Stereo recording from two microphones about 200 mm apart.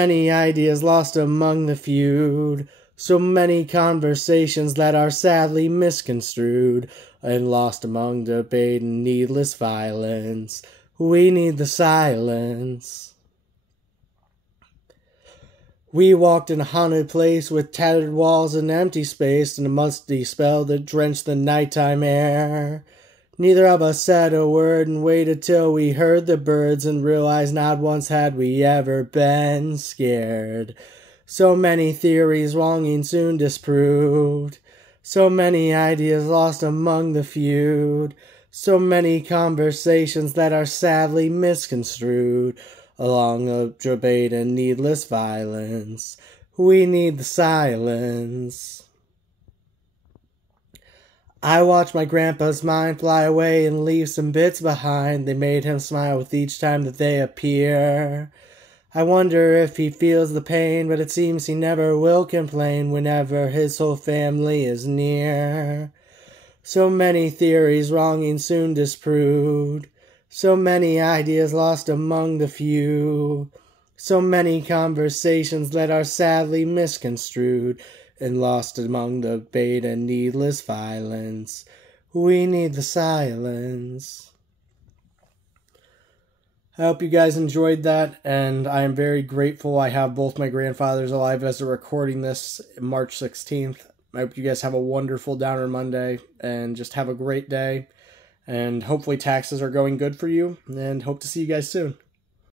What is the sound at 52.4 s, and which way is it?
Speech, 20° right (ahead or behind).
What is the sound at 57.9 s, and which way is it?
Speech, 15° right (ahead or behind).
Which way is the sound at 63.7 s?
30° right (ahead or behind).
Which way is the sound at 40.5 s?
60° right (ahead or behind).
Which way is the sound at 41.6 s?
15° right (ahead or behind).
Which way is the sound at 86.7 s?
15° right (ahead or behind).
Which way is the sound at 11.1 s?
20° right (ahead or behind).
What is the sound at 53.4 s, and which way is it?
Speech, 65° right (ahead or behind).